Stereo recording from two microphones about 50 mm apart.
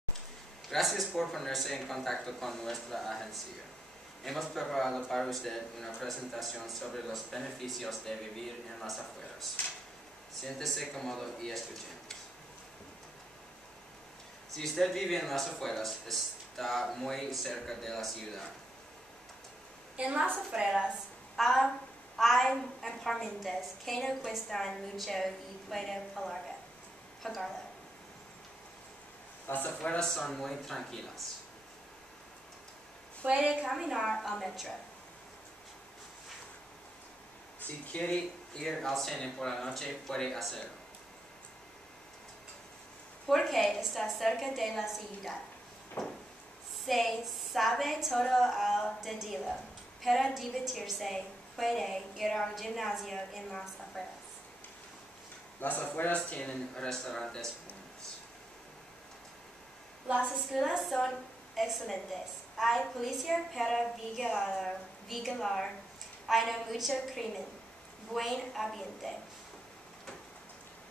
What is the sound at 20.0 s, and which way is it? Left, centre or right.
A woman's voice, right.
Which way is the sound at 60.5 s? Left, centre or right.
Centre.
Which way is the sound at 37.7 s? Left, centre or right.
Left.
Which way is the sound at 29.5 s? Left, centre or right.
Left.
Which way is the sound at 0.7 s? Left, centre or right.
Centre.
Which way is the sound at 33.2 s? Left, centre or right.
Right.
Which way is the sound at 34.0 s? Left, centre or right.
Centre.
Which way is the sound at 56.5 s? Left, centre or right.
Centre.